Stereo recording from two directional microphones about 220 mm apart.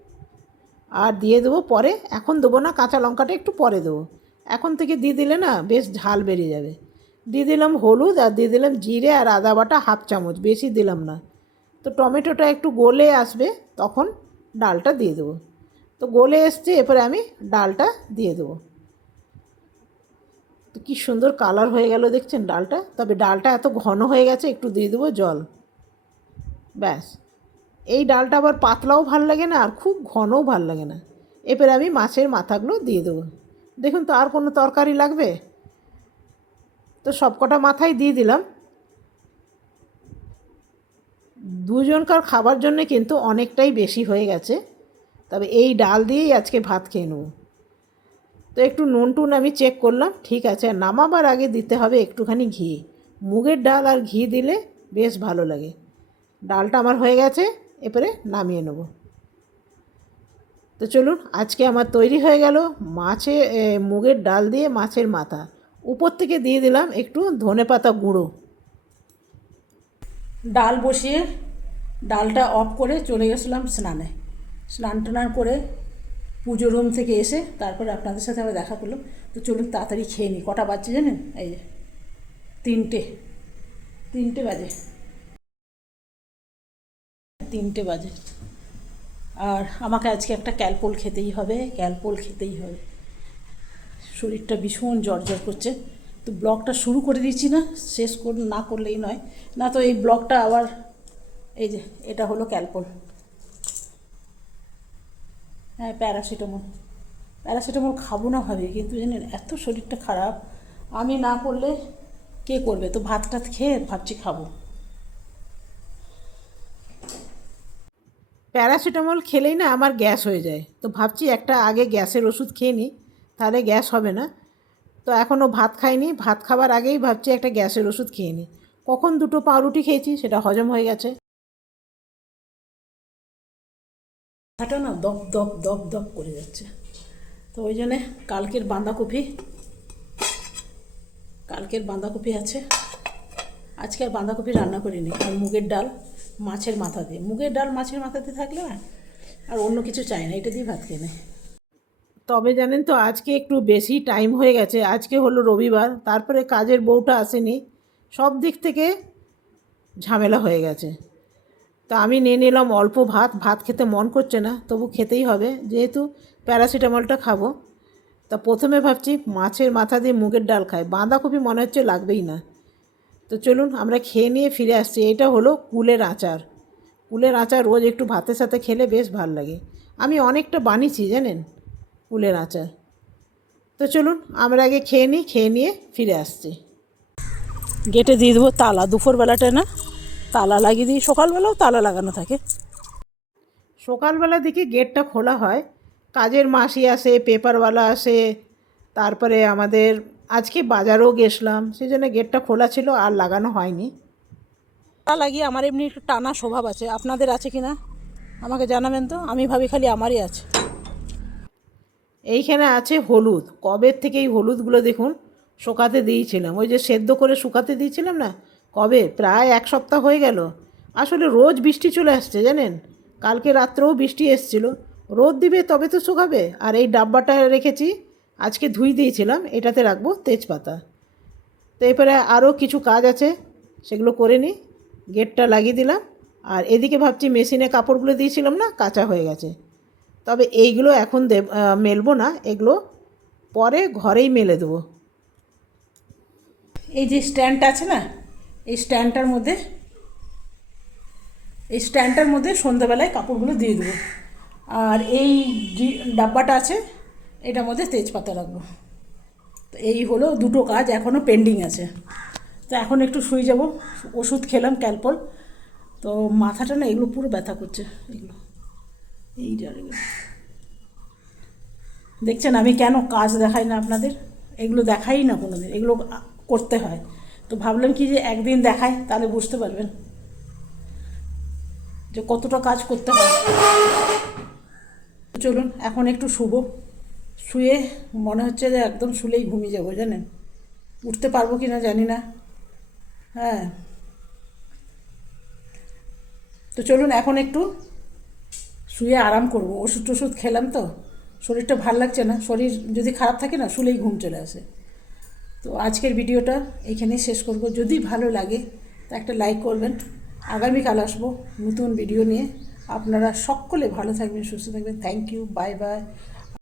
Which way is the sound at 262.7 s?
10° left (ahead or behind).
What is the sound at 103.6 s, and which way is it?
Typing, 20° right (ahead or behind).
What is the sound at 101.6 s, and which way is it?
A woman's voice, 5° left (ahead or behind).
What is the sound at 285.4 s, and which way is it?
A woman's voice, 10° left (ahead or behind).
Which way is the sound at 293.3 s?
10° left (ahead or behind).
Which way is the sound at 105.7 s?
5° left (ahead or behind).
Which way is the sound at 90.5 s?
Centre (ahead or behind).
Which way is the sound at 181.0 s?
20° right (ahead or behind).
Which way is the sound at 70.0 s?
Centre (ahead or behind).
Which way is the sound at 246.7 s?
5° left (ahead or behind).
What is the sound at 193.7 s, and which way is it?
A woman's voice, 20° right (ahead or behind).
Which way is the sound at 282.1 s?
5° left (ahead or behind).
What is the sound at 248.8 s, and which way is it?
A woman's voice, 15° left (ahead or behind).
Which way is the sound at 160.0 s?
20° right (ahead or behind).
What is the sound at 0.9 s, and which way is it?
Speech, 20° right (ahead or behind).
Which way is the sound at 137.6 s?
Centre (ahead or behind).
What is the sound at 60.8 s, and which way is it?
A woman's voice, 15° right (ahead or behind).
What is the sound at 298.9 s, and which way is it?
A woman's voice, 10° left (ahead or behind).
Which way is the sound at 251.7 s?
10° left (ahead or behind).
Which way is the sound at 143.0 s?
5° right (ahead or behind).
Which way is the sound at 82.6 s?
10° left (ahead or behind).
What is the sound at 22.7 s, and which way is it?
A woman's voice, 20° right (ahead or behind).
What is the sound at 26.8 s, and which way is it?
A woman's voice, 20° right (ahead or behind).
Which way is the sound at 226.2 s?
20° right (ahead or behind).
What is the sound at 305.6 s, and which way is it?
A woman's voice, 10° left (ahead or behind).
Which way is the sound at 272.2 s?
5° left (ahead or behind).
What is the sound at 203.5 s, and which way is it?
A woman's voice, 20° right (ahead or behind).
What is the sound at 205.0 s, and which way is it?
A woman's voice, 5° left (ahead or behind).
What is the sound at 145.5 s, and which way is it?
A woman's voice, centre (ahead or behind).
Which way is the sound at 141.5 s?
Centre (ahead or behind).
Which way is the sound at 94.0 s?
5° left (ahead or behind).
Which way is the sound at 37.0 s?
20° right (ahead or behind).